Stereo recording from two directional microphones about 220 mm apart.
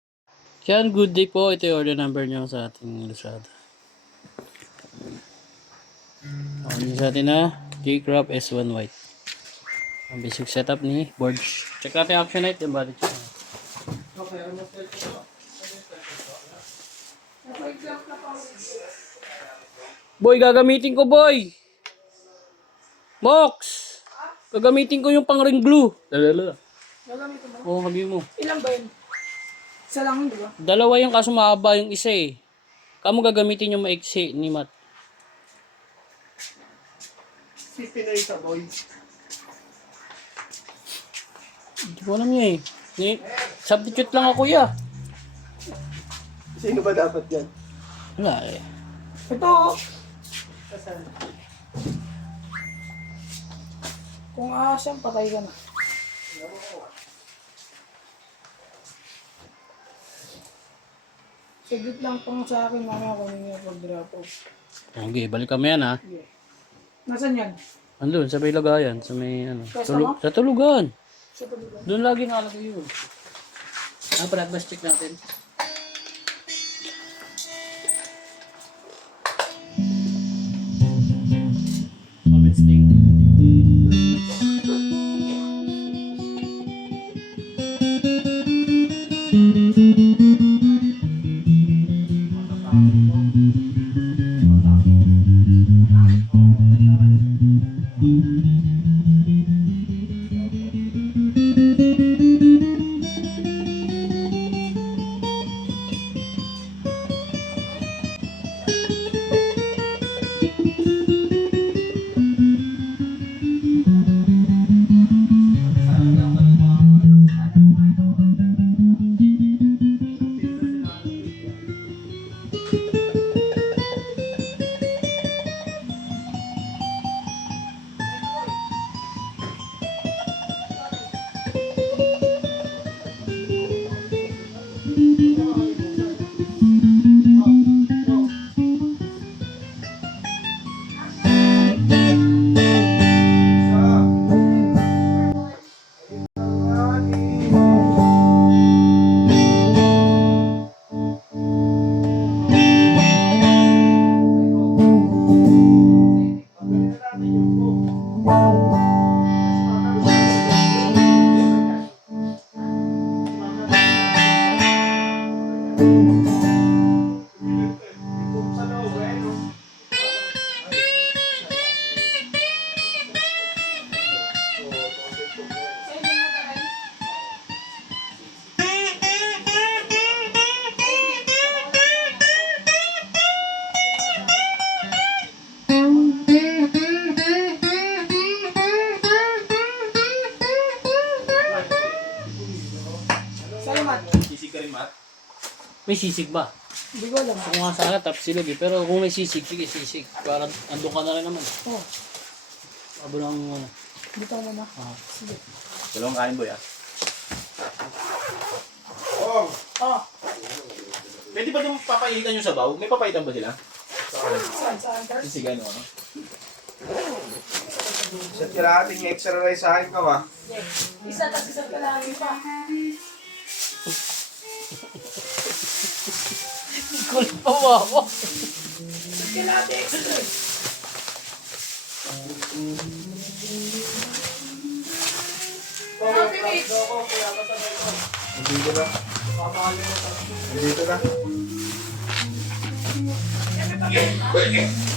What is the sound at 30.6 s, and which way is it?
Speech, 25° left (ahead or behind).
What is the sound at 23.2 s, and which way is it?
Speech, 25° left (ahead or behind).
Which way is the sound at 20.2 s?
20° left (ahead or behind).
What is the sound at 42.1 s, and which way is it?
Speech, 25° left (ahead or behind).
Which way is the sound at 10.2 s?
20° left (ahead or behind).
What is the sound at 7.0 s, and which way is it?
Speech, 25° left (ahead or behind).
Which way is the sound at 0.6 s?
30° left (ahead or behind).